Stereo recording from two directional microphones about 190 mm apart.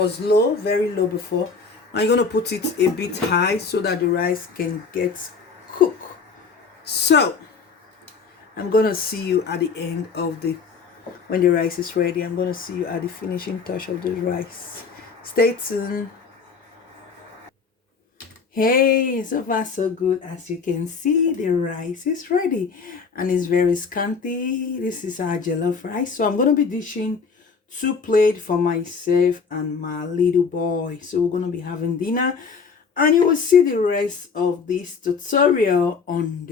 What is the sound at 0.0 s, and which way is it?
Speech, 60° left (ahead or behind).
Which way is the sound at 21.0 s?
40° left (ahead or behind).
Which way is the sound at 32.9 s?
45° left (ahead or behind).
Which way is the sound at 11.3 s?
50° left (ahead or behind).